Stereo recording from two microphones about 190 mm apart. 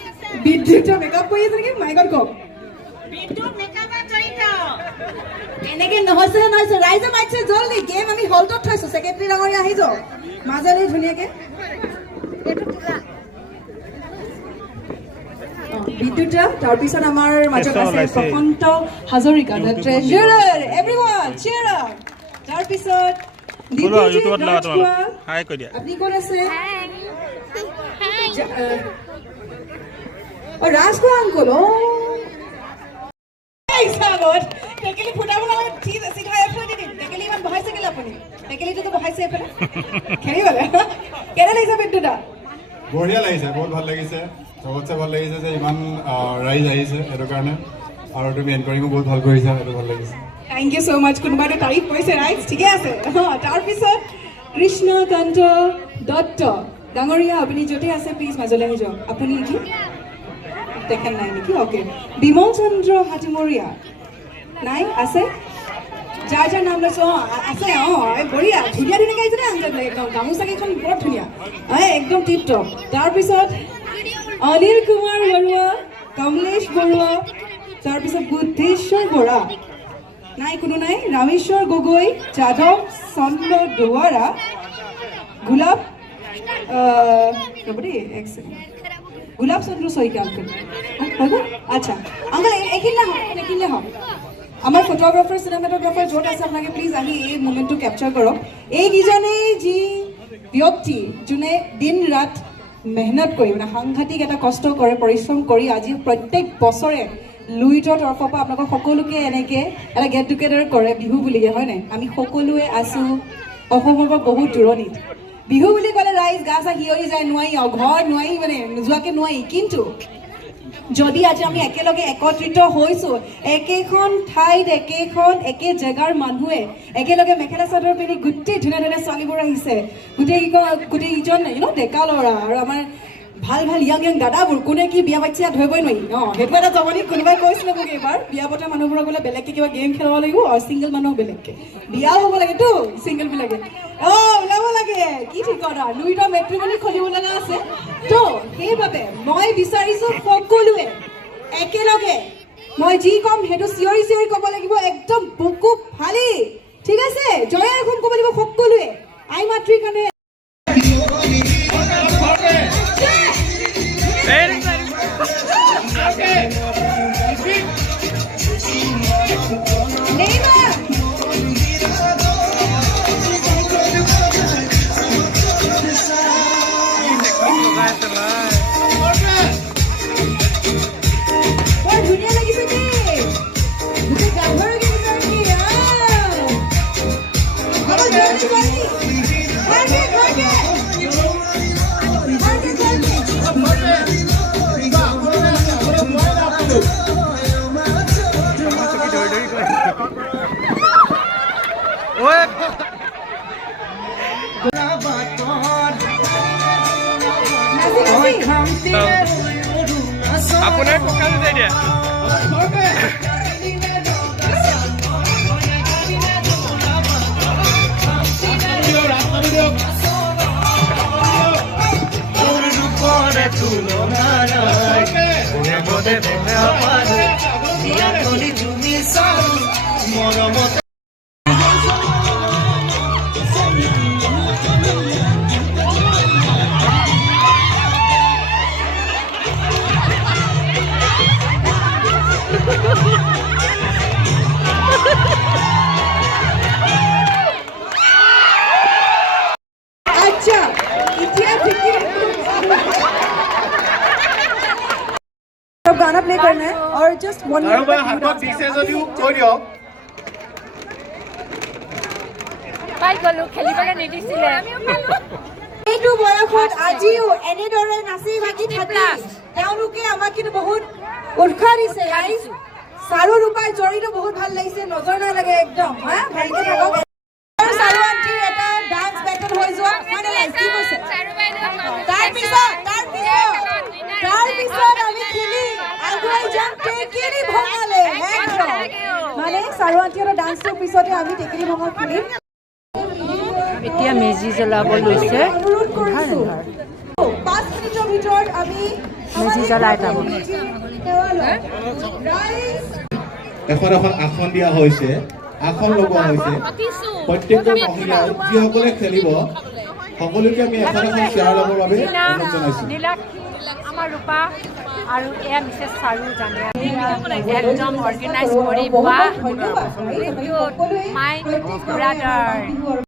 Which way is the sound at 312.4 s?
15° right (ahead or behind).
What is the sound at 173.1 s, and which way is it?
Music, 65° left (ahead or behind).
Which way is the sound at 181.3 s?
75° left (ahead or behind).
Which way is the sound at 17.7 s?
5° right (ahead or behind).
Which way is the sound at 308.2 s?
15° right (ahead or behind).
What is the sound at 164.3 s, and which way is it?
Music, centre (ahead or behind).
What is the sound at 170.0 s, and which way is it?
Music, 50° left (ahead or behind).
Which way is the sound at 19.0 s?
30° left (ahead or behind).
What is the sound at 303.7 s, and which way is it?
Speech, 55° left (ahead or behind).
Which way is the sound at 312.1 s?
10° left (ahead or behind).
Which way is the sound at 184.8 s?
75° left (ahead or behind).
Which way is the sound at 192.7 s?
65° left (ahead or behind).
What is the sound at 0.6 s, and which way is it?
A woman's voice, 55° left (ahead or behind).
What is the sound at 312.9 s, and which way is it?
Speech, 5° left (ahead or behind).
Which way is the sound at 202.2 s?
5° right (ahead or behind).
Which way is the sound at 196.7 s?
35° left (ahead or behind).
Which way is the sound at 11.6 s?
55° right (ahead or behind).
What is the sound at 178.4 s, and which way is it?
Music, 75° left (ahead or behind).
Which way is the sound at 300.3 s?
60° right (ahead or behind).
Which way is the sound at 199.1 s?
15° left (ahead or behind).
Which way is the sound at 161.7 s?
65° left (ahead or behind).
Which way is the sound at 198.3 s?
35° left (ahead or behind).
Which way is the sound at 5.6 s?
55° left (ahead or behind).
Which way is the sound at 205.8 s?
70° left (ahead or behind).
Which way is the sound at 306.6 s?
25° right (ahead or behind).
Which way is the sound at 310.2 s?
45° left (ahead or behind).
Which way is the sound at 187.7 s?
75° left (ahead or behind).